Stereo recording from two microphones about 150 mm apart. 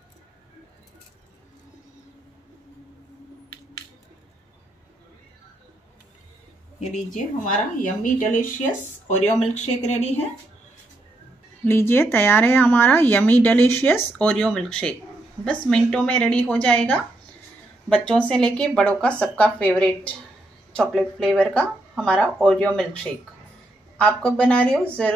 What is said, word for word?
ये लीजिए हमारा yummy delicious Oreo milk shake ready है। लीजिए तैयार है हमारा yummy delicious Oreo milk shake. बस मिनटों में रेडी हो जाएगा। बच्चों से लेके बड़ों का सबका फेवरेट चॉकलेट फ्लेवर का हमारा ओरियो मिल्क शेक। आप कब बना रहे हो ज़रूर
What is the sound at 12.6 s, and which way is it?
A woman's voice, 10° left (ahead or behind).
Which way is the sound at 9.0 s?
50° left (ahead or behind).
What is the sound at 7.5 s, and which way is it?
Speech, 60° left (ahead or behind).